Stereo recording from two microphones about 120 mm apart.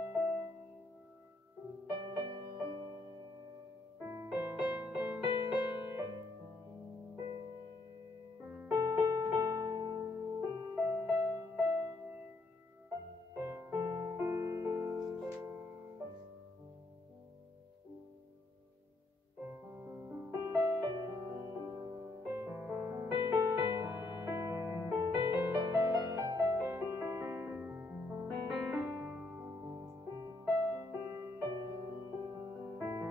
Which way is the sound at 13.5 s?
20° right (ahead or behind).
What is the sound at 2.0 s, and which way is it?
Music, 40° right (ahead or behind).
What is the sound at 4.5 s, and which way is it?
Music, 10° right (ahead or behind).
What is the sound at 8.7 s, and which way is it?
Music, 25° right (ahead or behind).